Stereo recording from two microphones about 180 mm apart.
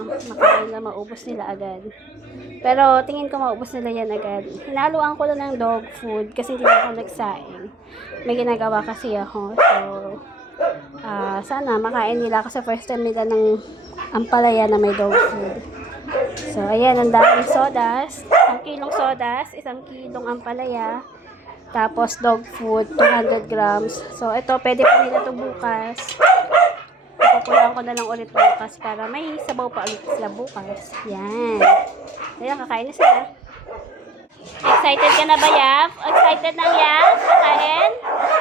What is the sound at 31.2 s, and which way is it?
A woman's voice, 10° left (ahead or behind).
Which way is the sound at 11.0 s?
5° left (ahead or behind).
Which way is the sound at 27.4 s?
5° right (ahead or behind).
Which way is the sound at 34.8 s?
5° right (ahead or behind).